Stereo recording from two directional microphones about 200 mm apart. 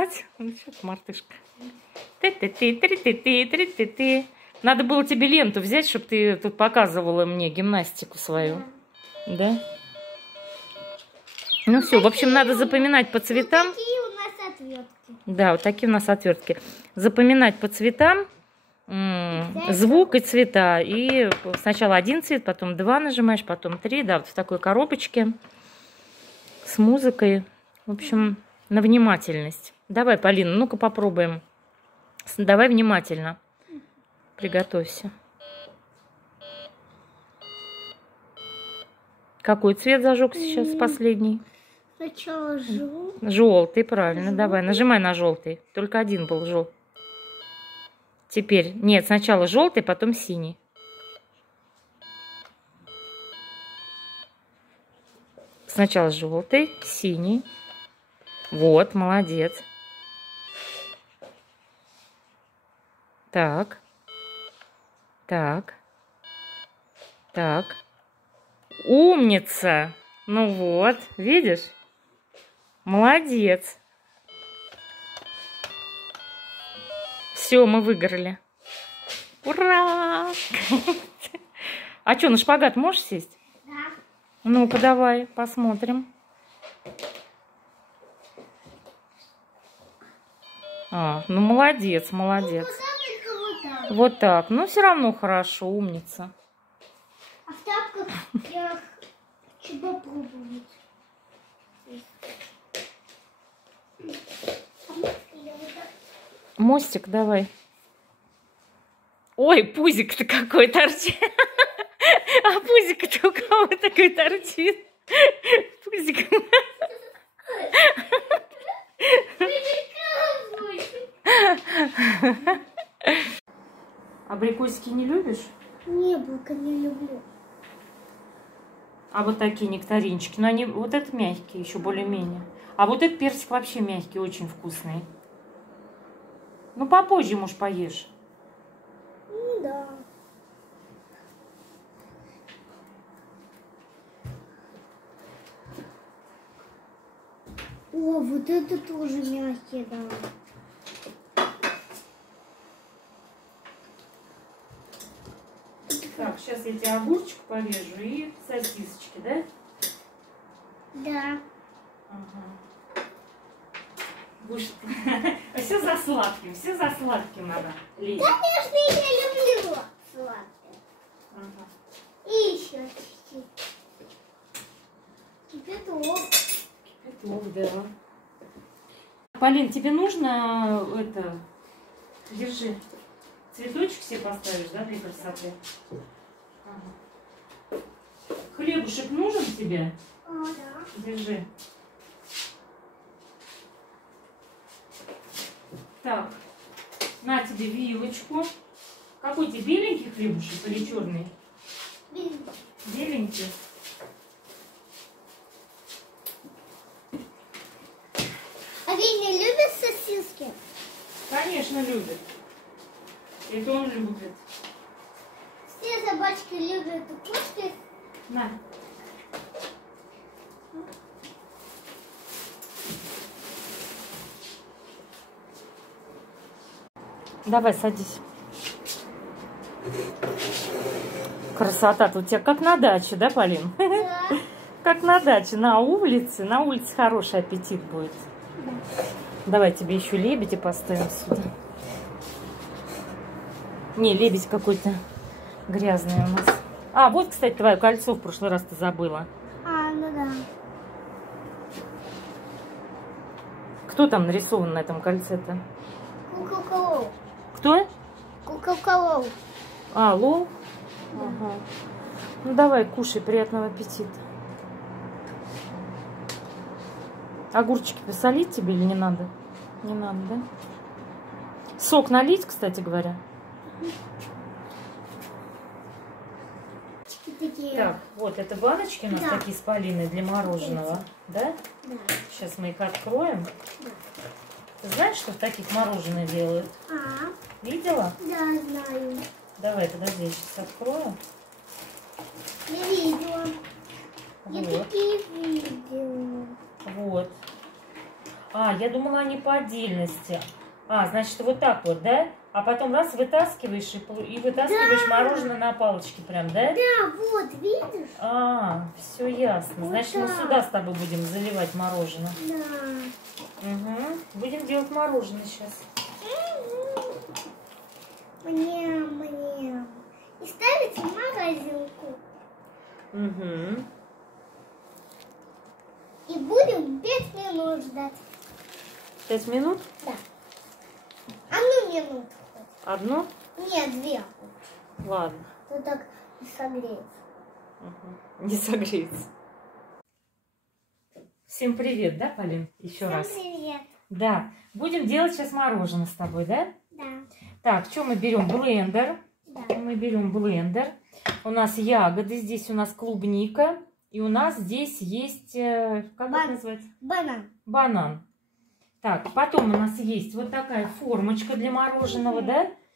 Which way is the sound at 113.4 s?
Centre (ahead or behind).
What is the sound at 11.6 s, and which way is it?
A woman's voice, 10° right (ahead or behind).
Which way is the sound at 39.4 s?
5° right (ahead or behind).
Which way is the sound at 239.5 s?
10° right (ahead or behind).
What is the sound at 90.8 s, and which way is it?
A woman's voice, 10° right (ahead or behind).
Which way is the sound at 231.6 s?
10° right (ahead or behind).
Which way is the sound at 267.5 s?
15° right (ahead or behind).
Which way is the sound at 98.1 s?
5° right (ahead or behind).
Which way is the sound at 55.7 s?
5° right (ahead or behind).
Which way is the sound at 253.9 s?
10° right (ahead or behind).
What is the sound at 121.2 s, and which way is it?
Laughter, 10° right (ahead or behind).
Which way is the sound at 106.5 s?
15° right (ahead or behind).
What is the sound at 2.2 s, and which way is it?
Speech, 10° right (ahead or behind).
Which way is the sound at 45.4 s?
5° right (ahead or behind).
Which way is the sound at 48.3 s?
5° right (ahead or behind).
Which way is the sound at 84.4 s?
10° right (ahead or behind).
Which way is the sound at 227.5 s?
5° left (ahead or behind).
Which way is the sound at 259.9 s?
15° right (ahead or behind).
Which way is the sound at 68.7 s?
10° right (ahead or behind).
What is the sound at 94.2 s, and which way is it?
A woman's voice, 15° right (ahead or behind).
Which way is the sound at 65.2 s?
5° right (ahead or behind).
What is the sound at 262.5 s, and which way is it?
A woman's voice, 10° right (ahead or behind).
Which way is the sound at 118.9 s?
10° right (ahead or behind).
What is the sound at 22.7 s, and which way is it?
Speech, 5° right (ahead or behind).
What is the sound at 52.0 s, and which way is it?
Alarm clock, 15° right (ahead or behind).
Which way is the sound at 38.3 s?
20° right (ahead or behind).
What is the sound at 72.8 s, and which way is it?
Speech, 5° right (ahead or behind).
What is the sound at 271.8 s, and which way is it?
A woman's voice, 15° right (ahead or behind).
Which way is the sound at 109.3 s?
Centre (ahead or behind).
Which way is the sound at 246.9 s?
15° right (ahead or behind).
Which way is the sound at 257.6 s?
15° right (ahead or behind).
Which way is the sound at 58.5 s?
10° right (ahead or behind).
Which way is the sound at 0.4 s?
5° right (ahead or behind).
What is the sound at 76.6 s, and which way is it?
Music, 10° right (ahead or behind).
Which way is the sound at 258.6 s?
Centre (ahead or behind).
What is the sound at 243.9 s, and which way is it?
A woman's voice, 10° right (ahead or behind).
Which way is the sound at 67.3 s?
5° right (ahead or behind).